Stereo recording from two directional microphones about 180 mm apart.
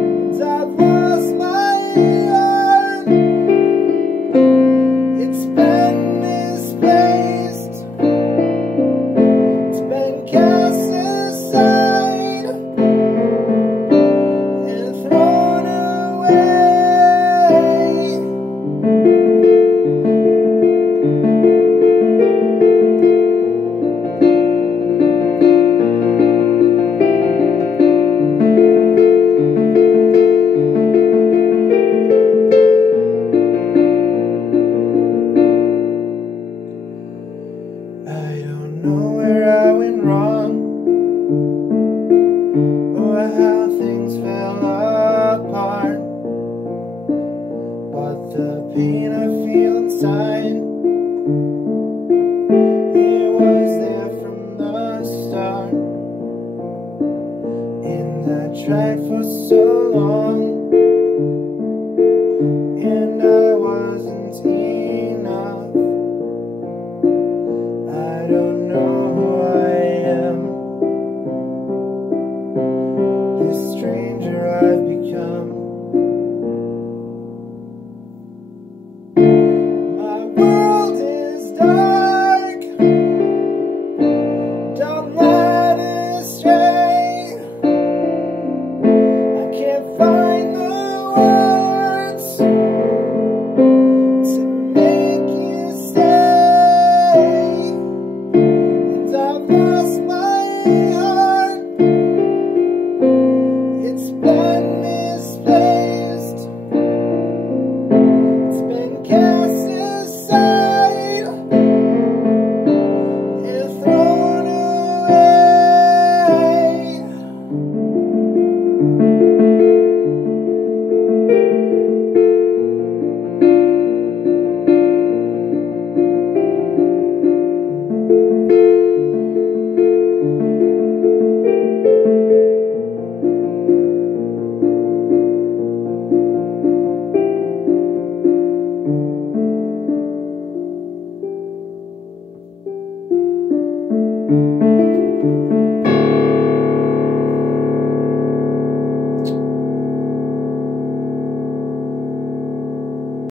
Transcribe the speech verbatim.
That was my year. It's been misplaced. It's been cast aside and thrown away. I don't know where I went wrong or how things fell apart, but the pain I feel inside, it was there from the start. And I tried for so long, and I wasn't enough. I don't know who I am, this stranger I've become. My world is dark, don't let it stray. I can't find the words to make you stay. I've lost my heart. It's been misplaced. It's been cast aside and thrown away.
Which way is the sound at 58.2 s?
10° right (ahead or behind).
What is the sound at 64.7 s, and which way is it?
Music, 10° right (ahead or behind).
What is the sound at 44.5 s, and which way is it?
Music, 10° right (ahead or behind).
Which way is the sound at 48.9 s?
15° right (ahead or behind).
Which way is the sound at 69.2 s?
10° right (ahead or behind).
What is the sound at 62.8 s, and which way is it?
Music, 10° right (ahead or behind).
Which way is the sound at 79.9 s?
10° right (ahead or behind).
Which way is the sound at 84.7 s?
10° right (ahead or behind).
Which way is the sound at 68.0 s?
10° right (ahead or behind).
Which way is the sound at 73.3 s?
10° right (ahead or behind).